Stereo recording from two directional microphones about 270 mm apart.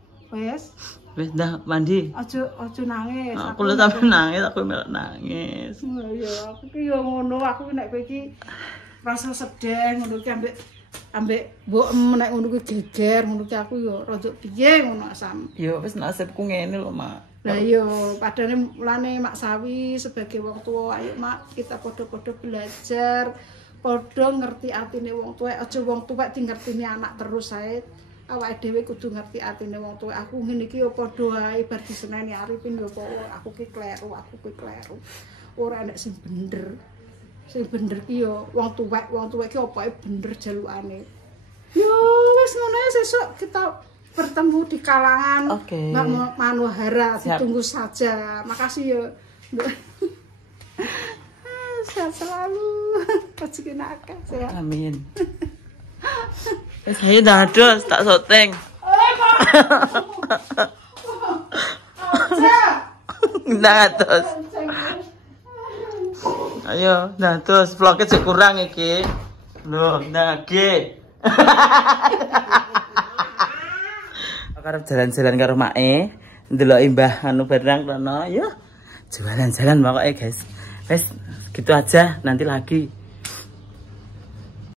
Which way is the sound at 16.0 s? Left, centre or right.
Centre.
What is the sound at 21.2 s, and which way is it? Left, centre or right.
Speech, right.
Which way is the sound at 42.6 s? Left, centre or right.
Centre.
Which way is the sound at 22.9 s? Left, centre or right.
Centre.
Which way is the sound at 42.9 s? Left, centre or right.
Centre.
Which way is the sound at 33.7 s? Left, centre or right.
Centre.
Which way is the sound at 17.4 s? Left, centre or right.
Right.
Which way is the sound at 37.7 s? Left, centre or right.
Centre.